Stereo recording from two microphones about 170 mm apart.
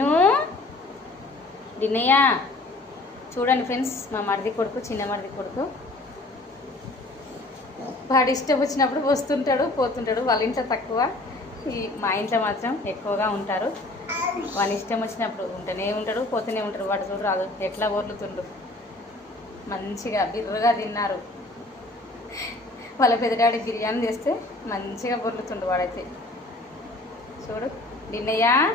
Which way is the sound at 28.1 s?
15° left (ahead or behind).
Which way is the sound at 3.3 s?
15° left (ahead or behind).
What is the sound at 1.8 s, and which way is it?
A woman's voice, 10° left (ahead or behind).